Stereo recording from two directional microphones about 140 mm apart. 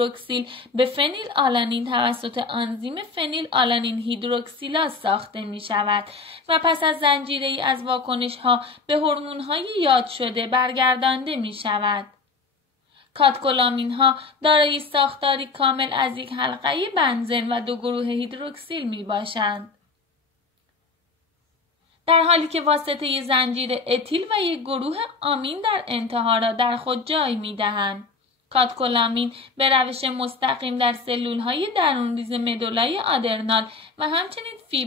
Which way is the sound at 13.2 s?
40° right (ahead or behind).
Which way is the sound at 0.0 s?
35° right (ahead or behind).